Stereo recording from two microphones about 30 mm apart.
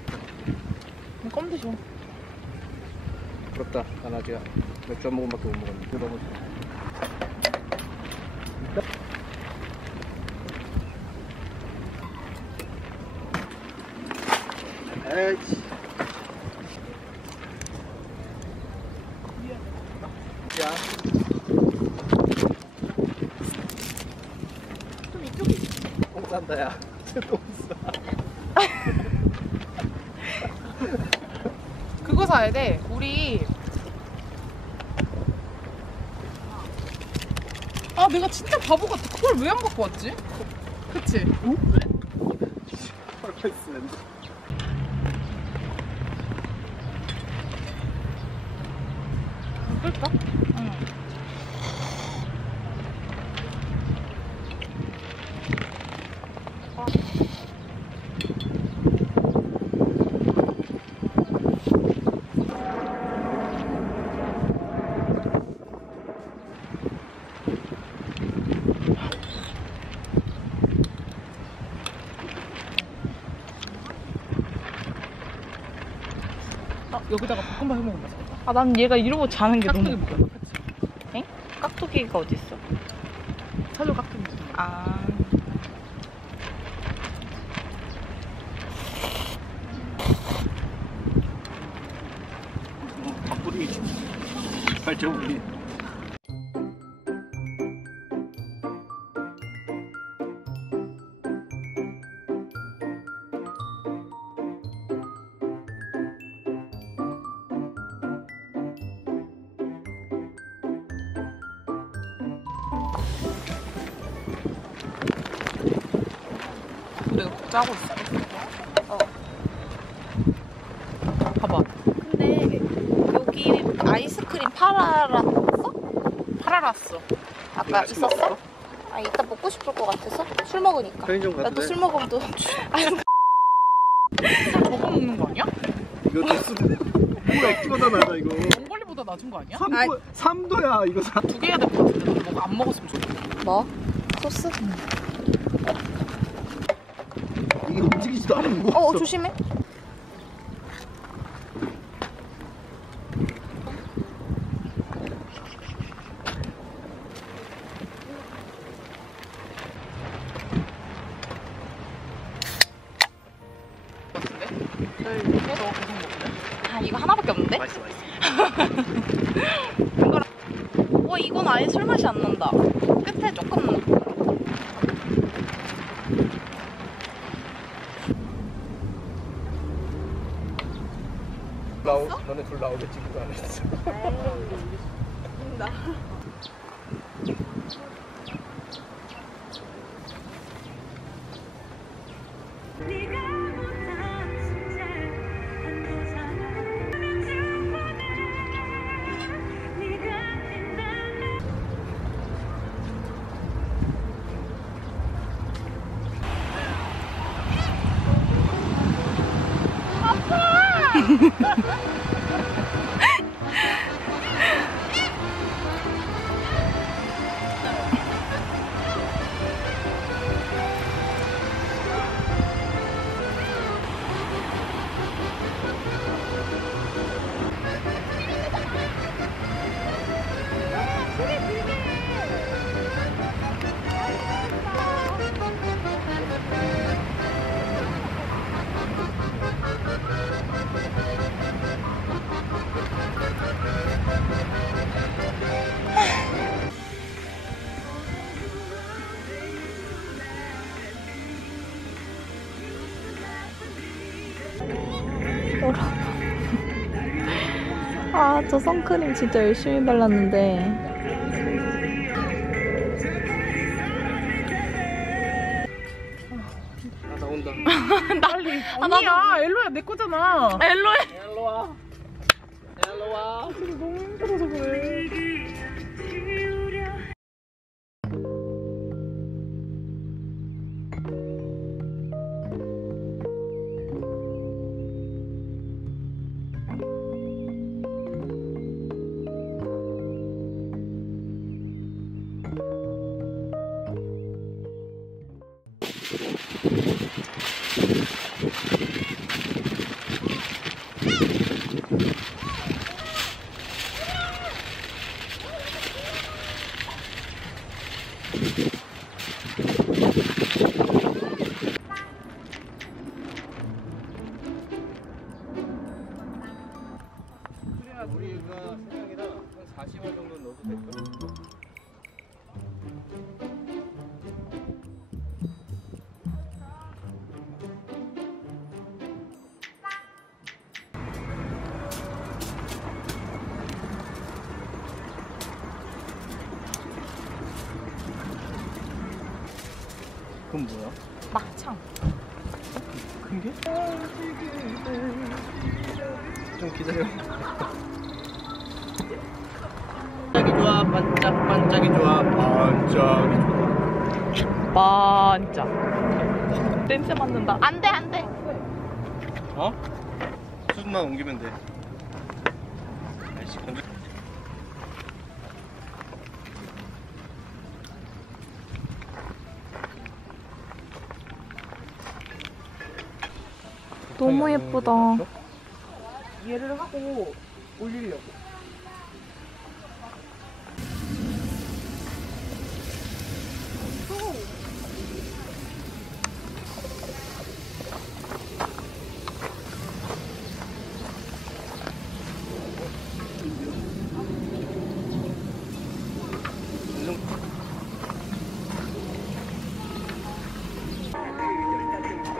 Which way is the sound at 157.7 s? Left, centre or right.
Centre.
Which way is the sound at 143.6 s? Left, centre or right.
Centre.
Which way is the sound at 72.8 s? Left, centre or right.
Left.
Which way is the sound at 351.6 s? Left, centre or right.
Right.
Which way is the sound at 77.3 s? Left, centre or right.
Left.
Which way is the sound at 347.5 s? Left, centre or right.
Centre.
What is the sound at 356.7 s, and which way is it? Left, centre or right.
Speech, centre.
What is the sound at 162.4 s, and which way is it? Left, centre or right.
Camera, centre.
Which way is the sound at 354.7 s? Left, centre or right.
Left.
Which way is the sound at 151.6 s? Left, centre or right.
Left.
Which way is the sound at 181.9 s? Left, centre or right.
Centre.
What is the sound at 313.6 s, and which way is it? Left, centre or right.
Music, centre.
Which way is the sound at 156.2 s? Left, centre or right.
Left.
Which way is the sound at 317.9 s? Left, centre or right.
Right.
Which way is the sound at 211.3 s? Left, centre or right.
Right.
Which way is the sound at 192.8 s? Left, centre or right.
Centre.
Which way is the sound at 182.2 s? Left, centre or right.
Centre.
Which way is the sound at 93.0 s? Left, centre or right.
Right.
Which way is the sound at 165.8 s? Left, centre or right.
Left.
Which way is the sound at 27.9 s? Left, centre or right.
Centre.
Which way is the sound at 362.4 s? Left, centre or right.
Centre.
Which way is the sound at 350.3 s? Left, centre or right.
Right.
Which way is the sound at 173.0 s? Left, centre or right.
Right.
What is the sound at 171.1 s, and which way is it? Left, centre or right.
Speech, right.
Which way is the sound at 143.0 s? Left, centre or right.
Centre.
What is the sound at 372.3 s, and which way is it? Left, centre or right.
Music, centre.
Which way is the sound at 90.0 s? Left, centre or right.
Centre.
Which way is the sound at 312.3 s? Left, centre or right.
Centre.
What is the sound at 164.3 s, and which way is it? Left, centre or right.
Boat, centre.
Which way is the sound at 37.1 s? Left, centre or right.
Centre.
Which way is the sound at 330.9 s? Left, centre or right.
Centre.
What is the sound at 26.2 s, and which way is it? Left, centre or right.
Speech, left.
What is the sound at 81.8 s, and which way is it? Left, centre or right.
Speech, left.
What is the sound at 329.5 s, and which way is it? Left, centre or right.
Music, centre.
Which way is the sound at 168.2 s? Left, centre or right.
Right.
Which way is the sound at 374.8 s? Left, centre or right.
Centre.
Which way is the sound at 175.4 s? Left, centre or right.
Left.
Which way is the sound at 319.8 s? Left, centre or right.
Right.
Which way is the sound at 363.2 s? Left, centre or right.
Right.